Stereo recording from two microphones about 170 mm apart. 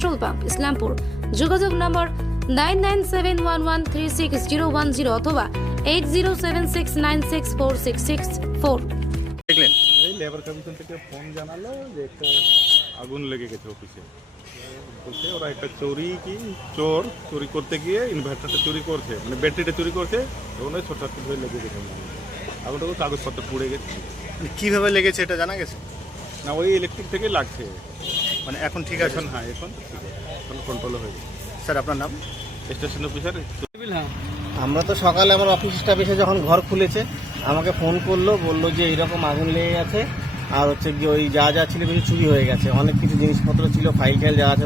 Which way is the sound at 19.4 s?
5° right (ahead or behind).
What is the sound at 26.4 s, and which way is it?
Speech, 15° right (ahead or behind).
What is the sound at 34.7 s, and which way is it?
Speech, 25° right (ahead or behind).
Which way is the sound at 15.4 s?
15° right (ahead or behind).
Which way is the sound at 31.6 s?
10° left (ahead or behind).